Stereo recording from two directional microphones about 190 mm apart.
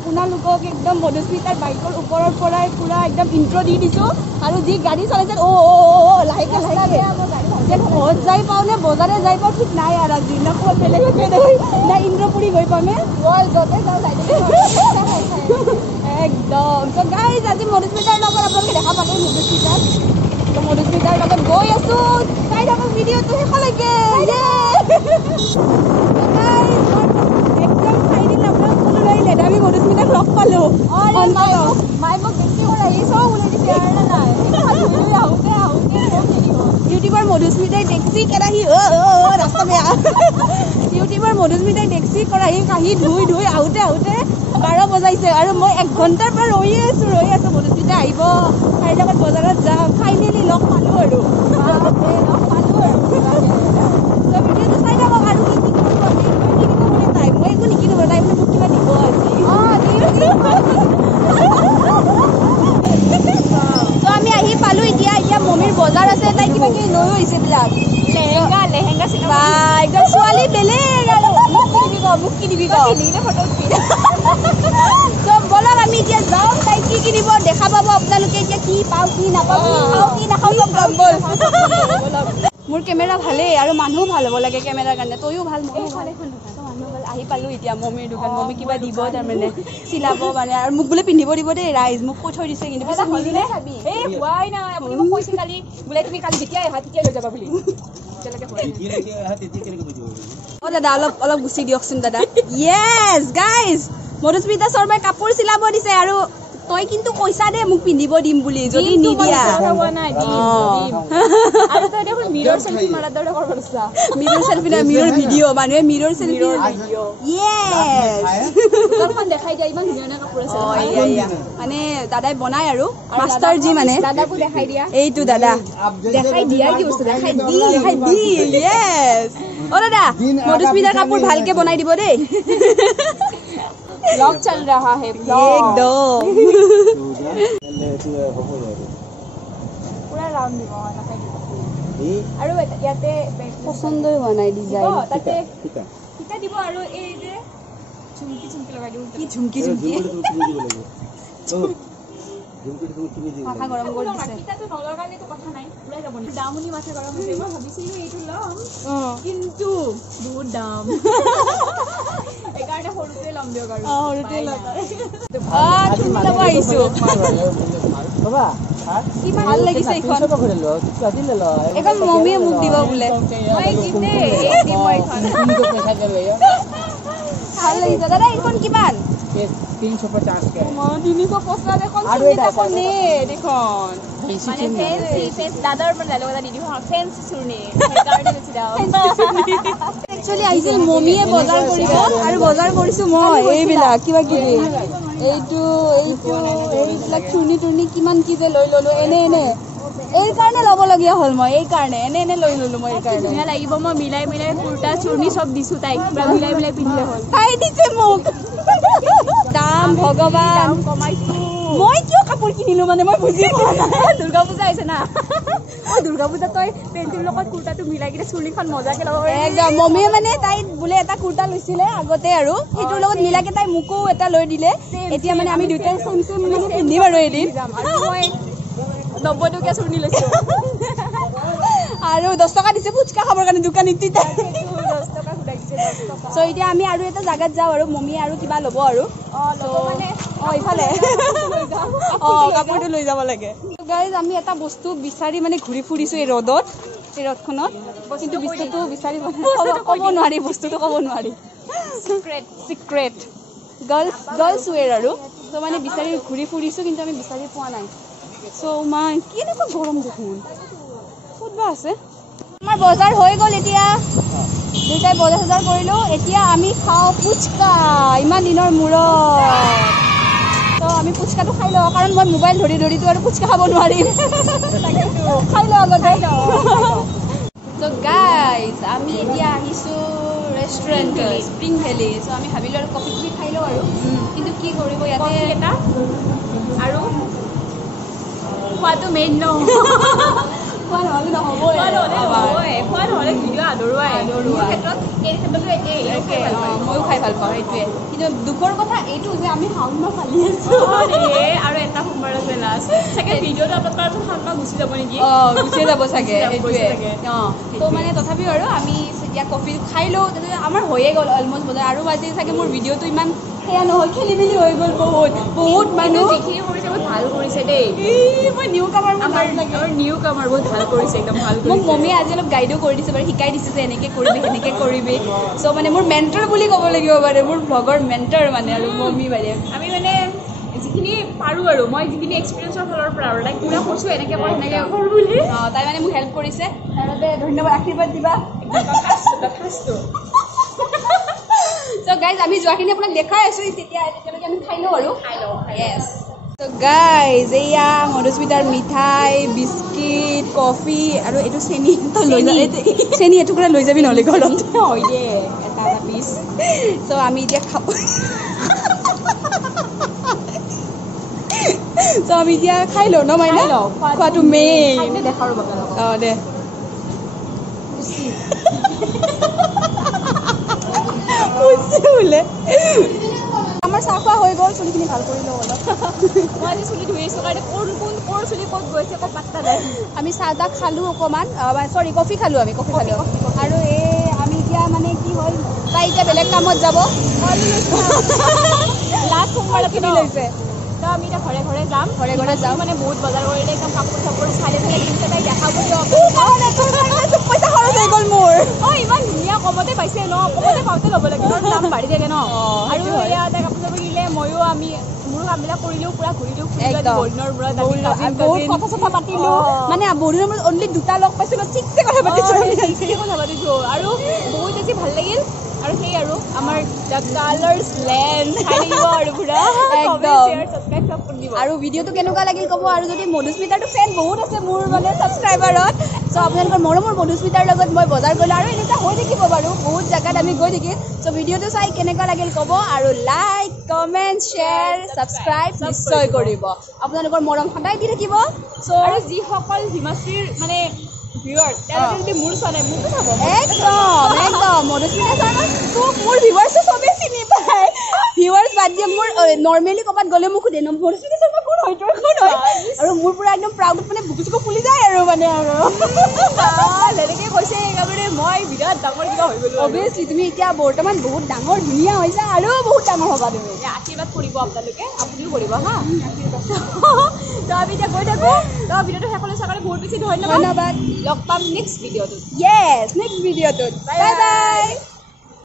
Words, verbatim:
আপোনালোকক একদম মধুস্মিতাৰ বাইকৰ ওপৰৰ পৰাই পুৰা একদম ইন্ট্ৰ দি দিছো আৰু যি গাড়ী চলাইছে ও ও ও লাহেকে লাহেকে যে ঘৰত যাই পাও নে বজাৰে যাই পাও ঠিক নাই আৰু আজি না কোন বেলেগে না ইন্দ্ৰপুৰী গৈ পামে ওয়াল যতে যাও লাইটে একদম তো গাইজ আজি মধুস্মিতাৰ লগত আপোনালোকে দেখা পালে মধুস্মিতা তো মধুস্মিতাৰ লগত গৈ আছো চাই থাকক ভিডিঅ'টো শেষলৈকে একদম চাই দিন আপোনালোক কোনো লৈ লেট আমি মধুস্মিতাক লগ পালো মাই মোক বেছি কৰি আহিছো বুলি দিছে আৰু নাই ভিডিঅ' আহোতে আহোতে ইউটিউবৰ মধুস্মিতাই টেক্সি কেৰাহি অ অ ৰাস্তা বেয়া ইউটিউবৰ মধুস্মিতাই টেক্সি কৰাহি কাহি ধুই ধুই আহোতে আহোতে বাৰ বজাইছে আৰু মই এক ঘণ্টাৰ পৰা ৰৈ আছো ৰৈ আছো মধুস্মিতা আহিব তাইৰ লগত বজাৰত যাম ফাইনেলি লগ পালো আৰু লগ পালো আৰু ভিডিঅ'টো চাই থাকক আৰু কি কি কৰিব নিকিনো তাই মই একো নিকিনো তাই মানে মোক কিবা দিব আজি তো আমি আহি পালো এতিয়া এতিয়া মমিৰ বজাৰ আছে তাই কিবা কিবি লৈ আহিছে বিলাক লেহেংগা লেহেংগা বা একদম ছোৱালী বেলেগ আৰু মোক কি দিবি ক মোক কি দিবি ক ফটো উঠি তো বলক আমি এতিয়া যাওঁ তাই কি কিনিব দেখা পাব আপোনালোকে এতিয়া কি পাও কি নাপাও কি খাও কি নাখাও সব গম বল মোৰ কেমেৰা ভালে আৰু মানুহ ভাল হ'ব লাগে কেমেৰাৰ কাৰণে তইও ভাল মইও ভাল আহি পালো এতিয়া মমিৰ দোকান মমি কিবা দিব তাৰমানে চিলাব মানে আৰু মোক বোলে পিন্ধিব দিব দেই ৰাইজ মোক কৈ থৈ দিছে কিন্তু পিছত নিদিলে চাবি এই হোৱাই নাই আপুনি মোক কৈছিল কালি বোলে তুমি কালি যেতিয়া আহা তেতিয়া লৈ যাবা বুলি এতিয়ালৈকে হোৱা নাই অ দাদা অলপ অলপ গুচি দিয়কচোন দাদা য়েছ গাইজ মধুস্মিতা শৰ্মাই কাপোৰ চিলাব দিছে আৰু তই কিন্তু কৈছা দে মোক পিন্ধিব দিম বুলি যদি নিদিয়া হ'ব নাই দিম আৰু তই দেখোন মিৰৰ সেলফি মাৰাৰ দৰে কৰিব পাৰিছা মিৰৰ সেলফি না মিৰৰ ভিডিঅ মানুহে মিৰৰ সেলফি ভিডিঅ য়েছ দোকানখন দেখাই দিয়া ইমান ধুনীয়া কাপোৰ আছে অ ইয়া ইয়া মানে দাদাই বনাই আৰু মাষ্টাৰ জি মানে দাদাকো দেখাই দিয়া এইটো দাদা দেখাই দিয়া কি বস্তু দেখাই দি দেখাই দি য়েছ অ দাদা মধুস্মিতাৰ কাপোৰ ভালকে বনাই দিব দেই ब्लॉग चल रहा है एकदम पूरा राउंड দিব নাখাই দিব আৰু ইয়াতে পছন্দই হোৱা নাই ডিজাইন তাতে কিটা দিব আৰু এই যে ঝুমকি ঝুমকি লগাই দিও কি ঝুমকি ঝুমকি ঝুমকি ঝুমকি দিব মাথা গৰম কৰি দিছে কিটাটো নলগালে তো কথা নাই উলাই যাব দামনি মাথা গৰম হৈছে মই ভাবিছিলো এইটো লম কিন্তু বহুত দাম একাৰণে হৰুতে লম দিও গাৰু অ হৰুতে লগাই আ তুমি লব আইছো বাবা কি ভাল লাগিছে এখন সব ঘৰে ল কি আজি ল এখন মমিয়ে মুখ দিব বুলে মই কিনে এক দিম মই খান তিনশো পয়সা কে লয় ভাল লাগিছে দাদা এখন কিমান তিনশো পঞ্চাশ কে মা তিনশো পঞ্চাশ এখন সুবিধা কোনে দেখোন মানে ফেন্সি ফেন্স দাদাৰ মানে লগা দি দিও ফেন্সি সুৰনি সেইকাৰণে বেছি দাও একচুয়ালি আইছিল মমিয়ে বজাৰ কৰিব আৰু বজাৰ কৰিছো মই এই বিলা কিবা কিবি এইটো এইটো এইবিলাক চুনি টুনি কিমান কি যে লৈ ললো এনে এনে এই কাৰণে লব লগিয়া হল মই এই কাৰণে এনে এনে লৈ ললো মই এই কাৰণে ধুনীয়া লাগিব মই মিলাই মিলাই কুৰ্তা চুনি সব দিছো তাই পুৰা মিলাই মিলাই পিন্ধিলে হল তাই দিছে মোক দাম ভগৱান দাম কমাইছো মই কিয় কাপোৰ কিনিলো মানে মই বুজি পোৱা নাই দুৰ্গা পূজা আহিছে না ও দুৰ্গা পূজা তই পেন্টিৰ লগত কুৰ্তাটো মিলাই কিনে চুলিখন মজাকে লগাব একদম মমিয়ে মানে তাই বুলে এটা কুৰ্তা লৈছিলে আগতে আৰু হেতুৰ লগত মিলাকে তাই মুকো এটা লৈ দিলে এতিয়া মানে আমি দুটাই সেম সেম মানে পিন্ধিম আৰু এদিন আৰু মই নব্বৈ টকা চুনি লৈছো আৰু দহ টকা দিছে ফুচকা খাবৰ কাৰণে দোকানীত তিতা দহ টকা খুদাই দিছে দহ টকা সো এতিয়া আমি আৰু এটা জাগাত যাও আৰু মমি আৰু কিবা লব আৰু অ লব মানে অ ইফালে অ কাপোৰটো লৈ যাব লাগে গাইজ আমি এটা বস্তু বিচাৰি মানে ঘুৰি ফুৰিছো এই ৰদত এই ৰদখনত কিন্তু বস্তুটো বিচাৰি ক'ব নোৱাৰি বস্তুটো ক'ব নোৱাৰি সিক্ৰেট সিক্ৰেট गर्ल्स गर्ल्स वेयरहरु सो माने बिसारी घुरी फुरिसु किन्तु आमी बिसारी पोवा नाइ सो मा केनेको गरम देखुन कतबा আছে আমাৰ বজাৰ হৈ গল এতিয়া দুটাই বজাৰ বজাৰ কৰিলো এতিয়া আমি খাও পুচকা ইমান দিনৰ মূৰত তো আমি পুচকাটো খাই লও কাৰণ মই মোবাইল ধৰি ধৰি তো আৰু পুচকা খাব নোৱাৰিম তাকেটো খাই লও আগতে সো গাইস আমি এতিয়া আহিছো ৰেষ্টুৰেন্ট স্প্ৰিং ভ্যালি সো আমি ভাবিলো আৰু কফি কফি খাই লও আৰু কিন্তু কি কৰিব ইয়াতে এটা আৰু খোৱাটো মেইন ন কোন হলে নহব কোন হলে নহব কোন হলে ভিডিও আদৰুৱাই আদৰুৱা ক্ষেত্ৰত এই ক্ষেত্ৰটো একে একে ময়ো খাই ভাল পাওঁ এইটোৱে কিন্তু দুখৰ কথা এইটো যে আমি হাউন ফালি আছো এ আৰু এটা সোমবাৰ আছে লাষ্ট থাকে ভিডিওটো আপলোড কৰাৰ পিছত হাউন গুচি যাব নেকি অ গুচি যাব চাগে এইটোৱে অ তো মানে তথাপি আৰু আমি এতিয়া কফি খাই লও আমাৰ হৈয়ে গ'ল অলমোস্ট বজাৰ আৰু বাজি থাকে মোৰ ভিডিওটো ইমান হেয়া নহয় খেলি মেলি হৈ গ'ল বহুত বহুত মানুহ যিখিনি কৰিছে বহুত ভাল কৰিছে দেই এই মই নিউ কামাৰ আমাৰ আমাৰ নিউ কামাৰ বহুত ভাল কৰিছে একদম ভাল কৰিছে মোক মমি আজি অলপ গাইডো কৰি দিছে বাৰু শিকাই দিছে যে এনেকে কৰিবি এনেকে কৰিবি সো মানে মোৰ মেন্টৰ বুলি ক'ব লাগিব bare মোৰ ব্লগৰ মেন্টৰ মানে আৰু মমি bare আমি মানে যিখিনি পাৰো আৰু মই যিখিনি এক্সপেৰিয়েন্সৰ ফলৰ পৰা আৰু লাইক পুৰা কৈছো এনেকে কৰ এনেকে কৰ বুলি অ তাই মানে মোক হেল্প কৰিছে তাৰবাবে ধন্যবাদ আশীৰ্বাদ দিবা ফাষ্টটো So guys, আমি যোৱাখিনি আপোনাক দেখাই আছো তেতিয়া এতিয়ালৈকে আমি খাই লও আৰু খাই লও yes so guys এয়া মধুস্মিতাৰ মিঠাই বিস্কিট কফি আৰু এটো চেনি তো লৈ যা চেনি এটুকুৰা লৈ যাবি নলে ঘৰত হয় দে এটা এটা পিস so আমি এতিয়া খাব so আমি এতিয়া খাই লও ন মাইনা খোৱাটো মেইন খাইতে দেখাৰ বগা অ দে বুঝলে আমাৰ সাফা হৈ গল চুলিখিনি ভাল কৰি লও অলপ মই আজি চুলি ধুইছো কাৰণে কোন কোন কোৰ চুলি কত গৈছে কত পাত্তা নাই আমি সাদা খালু অকমান সৰি কফি খালু আমি কফি খালু আৰু এ আমি এতিয়া মানে কি হল তাই এতিয়া বেলেগ কামত যাব লাখ সোমবাৰ কিনি লৈছে তো আমি এটা ঘৰে ঘৰে যাম ঘৰে ঘৰে যাম মানে বহুত বজাৰ কৰিলে একদম কাপোৰ চাপোৰ চালে চালে কিনতে তাই দেখাব দিও পইচা খৰচ হৈ গল মোৰ অ ইমান ধুনীয়া কমতে পাইছে ন কমতে পাওঁতে ল'ব লাগে দাম বাঢ়ি থাকে ন আৰু এয়া তাই কাপোৰ চাপোৰ কিনিলে ময়ো আমি মোৰ কামবিলাক কৰিলেও পুৰা ঘূৰিলেও ফুৰিলো বৰ্ণৰ পুৰা বহুত কথা কথা পাতিলো মানে বৰ্ণৰ মূৰত অনলি দুটা লগ পাইছিলো ঠিকছে কথা পাতিছো ঠিকছে কথা পাতিছো আৰু বহুত বেছি ভাল লাগিল আৰু সেই আৰু আমাৰ দ্য কালাৰ্স লেণ্ড চাই দিব আৰু পুৰা একদম সাবস্ক্ৰাইব কৰি দিব আৰু ভিডিওটো কেনেকুৱা লাগিল কব আৰু যদি মধুস্মিতাৰটো ফেন বহুত আছে মোৰ মানে সাবস্ক্ৰাইবাৰত সো আপোনালোকৰ মৰমৰ মধুস্মিতাৰ লগত মই বজাৰ কৰিলো আৰু এনেকা হৈ থাকিব বাৰু বহুত জায়গাত আমি গৈ থাকি সো ভিডিওটো চাই কেনেকুৱা লাগিল কব আৰু লাইক কমেন্ট শেয়াৰ সাবস্ক্ৰাইব নিশ্চয় কৰিব আপোনালোকৰ মৰম সদায় দি থাকিব সো আৰু যি সকল হিমাশ্ৰীৰ মানে ভিউয়াৰ তেওঁলোকে যদি মোৰ চানে মোক চাব একদম একদম মধুস্মিতা চানা তো মোৰ ভিউয়াৰ্স সবে চিনি পায় ভিউয়াৰ্স বাদ দিয়ে মোৰ নরমালি কবাত গলে মোক দে মধুস্মিতা চানা কোন হয় তোৰ কোন হয় আৰু মোৰ পুৰা একদম প্ৰাউড মানে বুকুচুকু ফুলি যায় আৰু মানে আৰু লেলেকে কৈছে একেবাৰে মই বিৰাট ডাঙৰ কিবা হৈ গলো অবিয়াসলি তুমি এতিয়া বৰ্তমান বহুত ডাঙৰ ধুনীয়া হৈছে আৰু বহুত ডাঙৰ হবা তুমি আশীৰ্বাদ কৰিব আপোনালোকে আপুনিও কৰিব হা তো আমি এতিয়া গৈ থাকো তো ভিডিওটো শেষলৈ চাবলৈ বহুত বেছি ধন্যবাদ ধন্যবাদ লগ পাম নেক্সট ভিডিওটো yes next video to bye bye, bye.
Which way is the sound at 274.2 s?
15° right (ahead or behind).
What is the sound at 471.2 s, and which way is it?
Speech, 15° right (ahead or behind).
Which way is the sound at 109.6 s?
15° right (ahead or behind).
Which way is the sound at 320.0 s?
15° right (ahead or behind).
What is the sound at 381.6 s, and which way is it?
Speech, centre (ahead or behind).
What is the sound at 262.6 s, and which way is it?
Speech, centre (ahead or behind).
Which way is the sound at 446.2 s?
Centre (ahead or behind).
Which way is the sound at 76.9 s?
Centre (ahead or behind).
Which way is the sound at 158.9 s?
Centre (ahead or behind).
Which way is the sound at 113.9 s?
Centre (ahead or behind).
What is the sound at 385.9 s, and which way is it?
Speech, 5° left (ahead or behind).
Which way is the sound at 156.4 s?
15° right (ahead or behind).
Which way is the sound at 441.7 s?
Centre (ahead or behind).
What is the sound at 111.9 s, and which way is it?
Speech, 20° right (ahead or behind).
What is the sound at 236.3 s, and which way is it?
Speech, centre (ahead or behind).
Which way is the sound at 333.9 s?
15° right (ahead or behind).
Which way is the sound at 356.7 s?
Centre (ahead or behind).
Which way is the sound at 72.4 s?
Centre (ahead or behind).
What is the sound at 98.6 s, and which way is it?
A man's voice, 15° left (ahead or behind).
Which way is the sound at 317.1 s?
15° right (ahead or behind).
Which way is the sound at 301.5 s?
15° right (ahead or behind).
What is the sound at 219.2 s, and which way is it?
Speech, centre (ahead or behind).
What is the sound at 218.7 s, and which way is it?
Speech, 15° right (ahead or behind).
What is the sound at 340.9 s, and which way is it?
Chuckle, 15° right (ahead or behind).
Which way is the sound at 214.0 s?
15° right (ahead or behind).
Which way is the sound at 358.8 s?
Centre (ahead or behind).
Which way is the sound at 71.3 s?
15° right (ahead or behind).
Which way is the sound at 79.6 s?
25° right (ahead or behind).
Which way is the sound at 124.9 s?
5° right (ahead or behind).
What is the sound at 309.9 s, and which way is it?
A man's voice, centre (ahead or behind).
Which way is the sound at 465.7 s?
15° right (ahead or behind).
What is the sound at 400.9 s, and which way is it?
Speech, 10° right (ahead or behind).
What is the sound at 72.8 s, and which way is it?
Speech, 15° right (ahead or behind).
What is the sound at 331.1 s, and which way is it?
A woman's voice, 15° right (ahead or behind).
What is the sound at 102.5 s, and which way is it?
Speech, centre (ahead or behind).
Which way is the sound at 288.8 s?
15° right (ahead or behind).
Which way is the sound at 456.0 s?
15° right (ahead or behind).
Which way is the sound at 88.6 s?
5° left (ahead or behind).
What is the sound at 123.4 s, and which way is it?
A woman's voice, 15° right (ahead or behind).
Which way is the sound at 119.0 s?
20° right (ahead or behind).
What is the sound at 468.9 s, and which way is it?
Speech, 10° right (ahead or behind).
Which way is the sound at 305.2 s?
Centre (ahead or behind).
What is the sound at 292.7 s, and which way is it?
Speech, 15° right (ahead or behind).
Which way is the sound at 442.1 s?
15° right (ahead or behind).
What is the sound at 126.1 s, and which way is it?
Speech, 40° right (ahead or behind).